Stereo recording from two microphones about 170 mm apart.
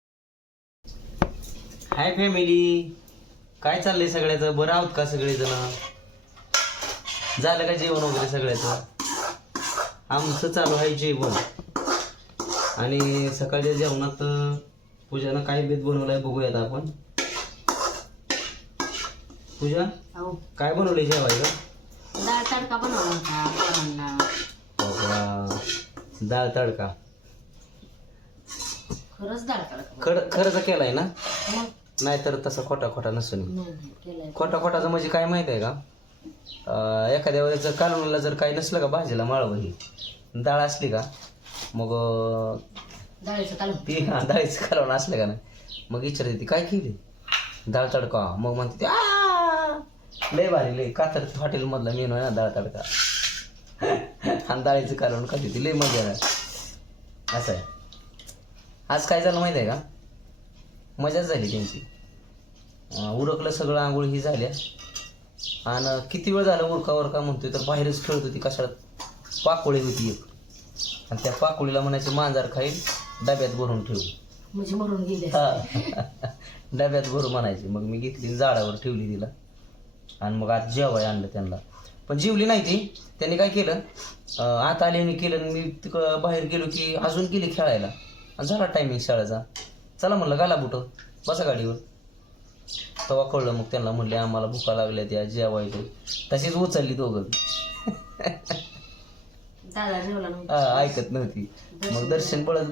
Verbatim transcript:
Hi family, काय चाललंय सगळ्याचं? बरं आहोत का सगळेजण? झालं का जेवण वगैरे सगळ्याचं? आमचं चालू आहे जेवण. आणि सकाळच्या जेवणात पूजानं काय बेत बनवलाय बघूयात आपण. पूजा काय बनवलंय जेवायला? डाळ तडका बनवला होता पोरांना. डाळ तडका, खरंच डाळ तडका खर खरंच केलाय ना? नाहीतर तसा खोटा खोटा नसून. खोटा खोटाचं म्हणजे काय माहित आहे का? एखाद्या वेळेस कालवणाला जर काही नसलं का भाजीला माळवं ही डाळ असली का मग डाळीचं कालवण ती हा डाळीचं कालवण असलं का नाही मग विचारते ती काय केली? डाळ तडका. मग म्हणते ती आ लय भारी लय कातर हॉटेल मधला मेनू आहे ना डाळ तडका. आणि डाळीचं कालवण खाते ती लय मजा आहे. असं आहे. आज काय झालं माहिती आहे का? मजाच झाली त्यांची. उरकलं सगळं, आंघोळ ही झाल्या. आणि किती वेळ झालं उरका उरका म्हणतोय तर बाहेरच खेळत होती. कशात पाकोळी होती एक, आणि त्या पाकोळीला म्हणायचे मांजर खाईल डब्यात भरून ठेवू, म्हणजे मरून गेली. डब्यात भरून म्हणायची. मग मी घेतली झाडावर ठेवली तिला. आणि मग आज जेवाय आणलं त्यांना. पण जेवली नाही ती. त्यांनी काय केलं, आता आल्याने केलं. मी तिकडं बाहेर गेलो की अजून गेली खेळायला. आणि झाला टायमिंग शाळेचा. चला म्हणलं गाला बुटं बसा गाडीवर. तेव्हा कळलं. मग त्यांना म्हणले आम्हाला भुका लागल्या त्या जेवायचं. तशीच उचलली दोघं. ऐकत नव्हती. मग दर्शन पडत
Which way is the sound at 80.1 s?
15° left (ahead or behind).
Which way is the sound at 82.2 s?
20° left (ahead or behind).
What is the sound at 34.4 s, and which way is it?
Speech, 20° left (ahead or behind).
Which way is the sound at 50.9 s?
15° left (ahead or behind).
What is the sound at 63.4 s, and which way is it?
Speech, 20° left (ahead or behind).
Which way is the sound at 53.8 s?
10° left (ahead or behind).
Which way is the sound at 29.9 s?
20° left (ahead or behind).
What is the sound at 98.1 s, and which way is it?
Music, 20° left (ahead or behind).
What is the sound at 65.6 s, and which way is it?
Speech, 20° left (ahead or behind).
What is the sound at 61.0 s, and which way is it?
A man's voice, 20° left (ahead or behind).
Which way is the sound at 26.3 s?
15° left (ahead or behind).